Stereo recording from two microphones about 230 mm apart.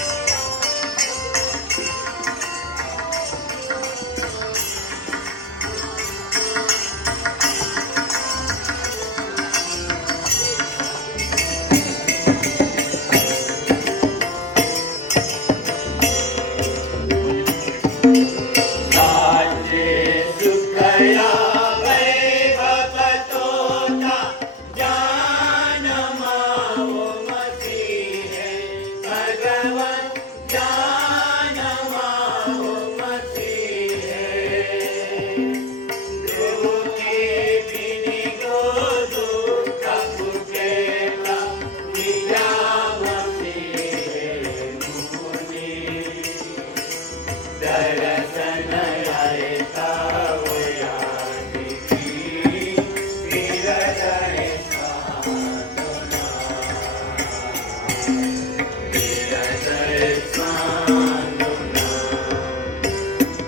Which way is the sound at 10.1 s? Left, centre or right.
Left.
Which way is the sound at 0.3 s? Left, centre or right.
Left.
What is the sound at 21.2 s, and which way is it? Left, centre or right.
Chant, left.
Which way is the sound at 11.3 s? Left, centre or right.
Left.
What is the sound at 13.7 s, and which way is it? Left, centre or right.
Music, left.